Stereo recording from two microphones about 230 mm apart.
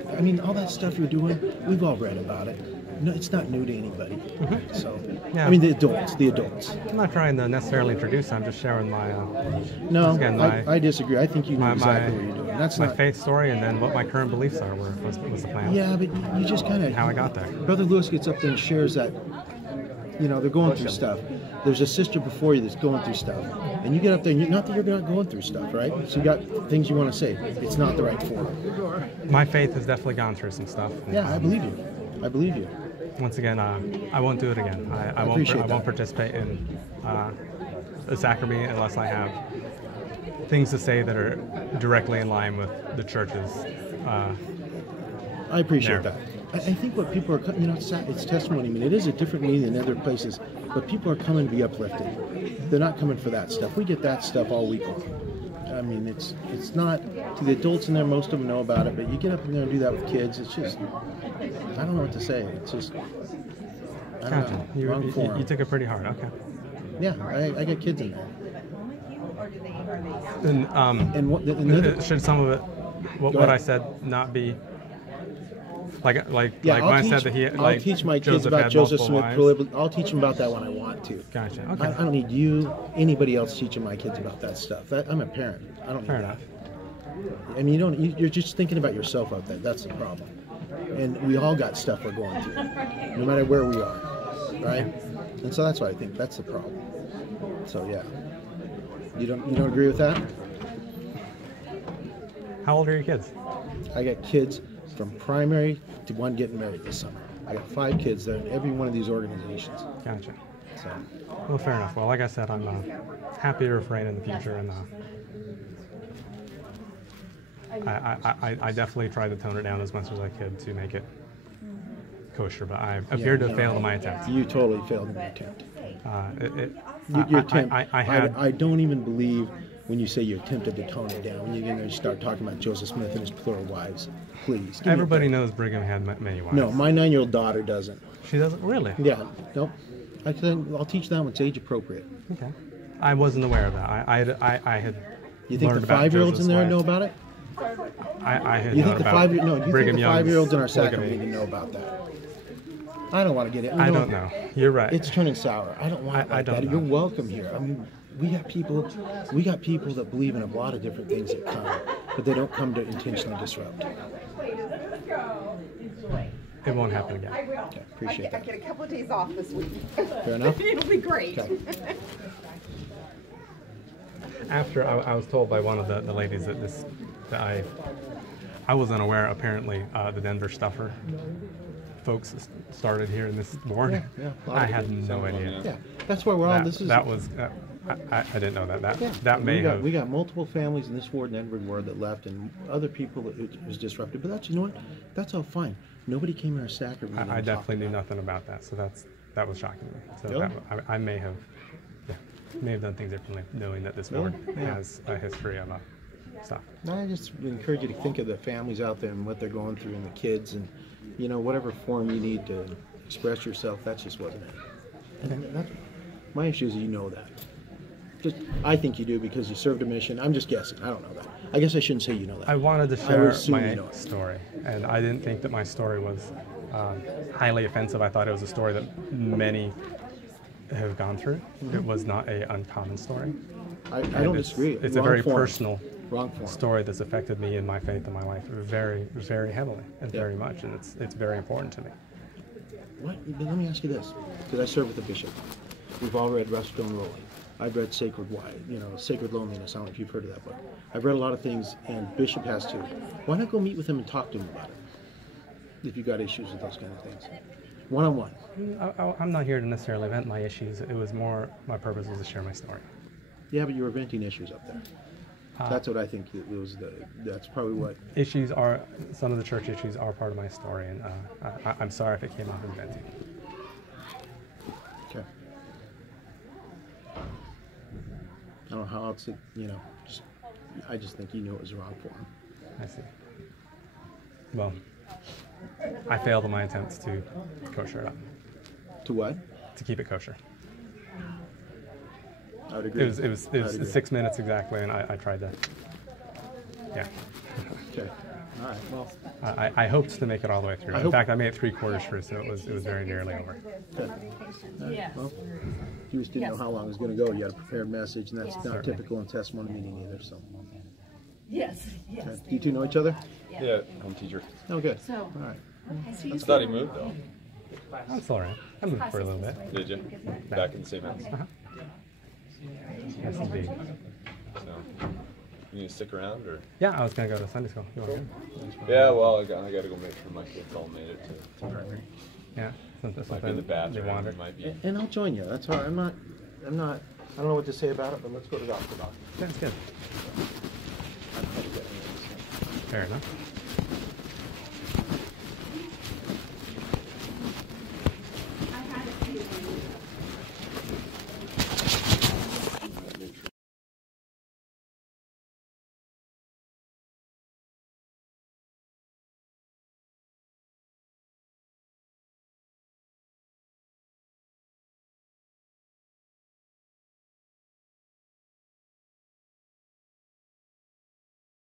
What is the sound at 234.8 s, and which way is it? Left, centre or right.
Speech, right.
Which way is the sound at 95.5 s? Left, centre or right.
Right.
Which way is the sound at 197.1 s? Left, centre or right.
Right.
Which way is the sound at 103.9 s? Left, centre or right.
Centre.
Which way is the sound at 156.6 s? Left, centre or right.
Right.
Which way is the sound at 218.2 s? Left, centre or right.
Centre.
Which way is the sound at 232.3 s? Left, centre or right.
Right.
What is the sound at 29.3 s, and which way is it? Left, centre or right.
Speech, right.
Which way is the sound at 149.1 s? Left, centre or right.
Centre.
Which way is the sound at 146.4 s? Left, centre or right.
Right.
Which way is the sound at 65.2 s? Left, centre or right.
Right.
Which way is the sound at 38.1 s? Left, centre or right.
Right.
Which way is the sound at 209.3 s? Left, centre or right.
Centre.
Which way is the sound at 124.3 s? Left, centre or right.
Right.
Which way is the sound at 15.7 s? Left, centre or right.
Centre.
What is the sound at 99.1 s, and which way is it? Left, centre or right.
Speech, centre.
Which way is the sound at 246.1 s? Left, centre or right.
Right.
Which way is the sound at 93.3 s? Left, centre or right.
Right.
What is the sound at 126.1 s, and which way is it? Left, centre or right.
Speech, right.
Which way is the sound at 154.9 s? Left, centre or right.
Right.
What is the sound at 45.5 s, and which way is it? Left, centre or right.
A man's voice, centre.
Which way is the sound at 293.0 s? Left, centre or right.
Right.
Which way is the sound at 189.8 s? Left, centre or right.
Centre.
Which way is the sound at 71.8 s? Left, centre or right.
Right.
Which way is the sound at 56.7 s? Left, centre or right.
Right.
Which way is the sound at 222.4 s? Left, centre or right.
Right.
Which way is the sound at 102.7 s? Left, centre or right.
Right.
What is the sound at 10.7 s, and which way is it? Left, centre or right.
Speech, right.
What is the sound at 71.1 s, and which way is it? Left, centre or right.
A man's voice, right.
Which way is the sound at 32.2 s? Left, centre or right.
Centre.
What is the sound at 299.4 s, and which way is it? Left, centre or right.
Speech, right.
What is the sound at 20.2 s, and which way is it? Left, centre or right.
Speech, centre.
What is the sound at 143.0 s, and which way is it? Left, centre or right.
Speech, right.